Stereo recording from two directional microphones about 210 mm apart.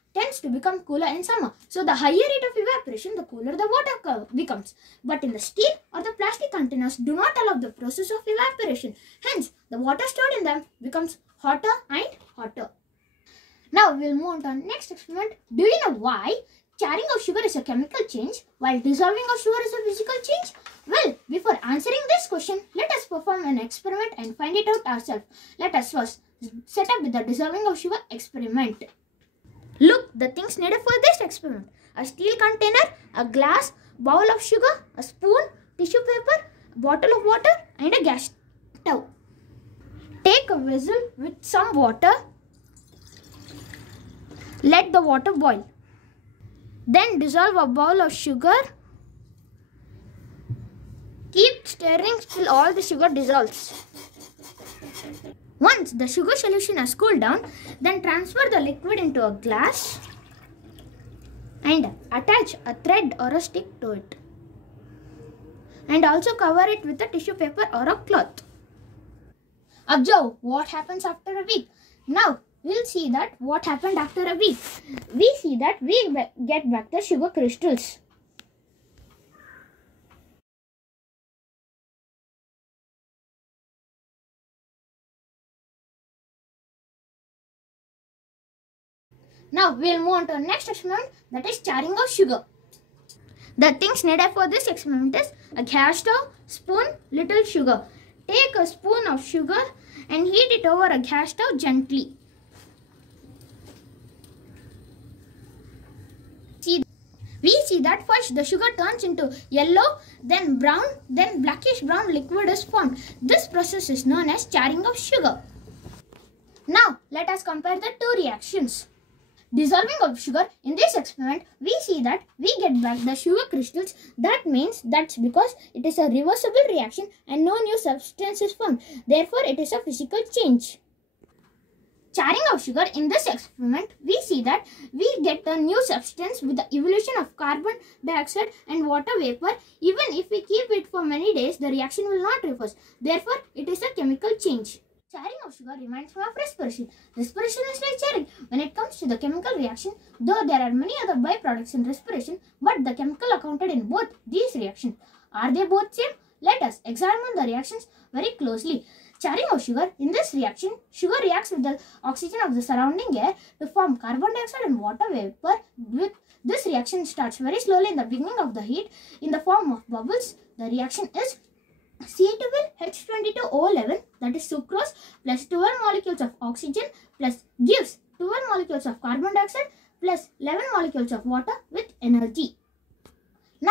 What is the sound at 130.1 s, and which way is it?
Speech, 30° left (ahead or behind).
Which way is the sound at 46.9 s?
85° left.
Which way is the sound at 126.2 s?
35° left (ahead or behind).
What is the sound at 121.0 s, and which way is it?
A woman's voice, 15° left (ahead or behind).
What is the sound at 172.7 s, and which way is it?
A woman's voice, 30° left (ahead or behind).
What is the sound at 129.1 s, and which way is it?
A woman's voice, 10° left (ahead or behind).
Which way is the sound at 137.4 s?
15° left (ahead or behind).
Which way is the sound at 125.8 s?
15° left (ahead or behind).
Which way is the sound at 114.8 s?
75° left (ahead or behind).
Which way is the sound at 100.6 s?
90° left.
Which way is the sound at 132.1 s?
5° left (ahead or behind).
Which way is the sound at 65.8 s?
90° left.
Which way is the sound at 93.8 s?
90° left.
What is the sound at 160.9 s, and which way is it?
A woman's voice, 25° left (ahead or behind).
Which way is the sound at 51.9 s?
75° left (ahead or behind).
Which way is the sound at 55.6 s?
90° left.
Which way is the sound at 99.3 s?
90° left.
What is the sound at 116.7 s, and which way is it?
Speech, 25° left (ahead or behind).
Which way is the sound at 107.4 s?
70° left (ahead or behind).